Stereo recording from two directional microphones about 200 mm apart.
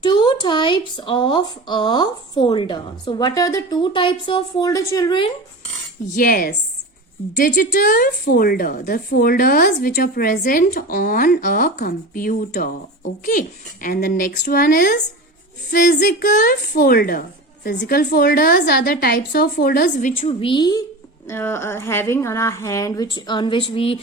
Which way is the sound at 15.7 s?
40° left (ahead or behind).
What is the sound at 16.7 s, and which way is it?
A woman's voice, 50° left (ahead or behind).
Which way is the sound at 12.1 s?
45° left (ahead or behind).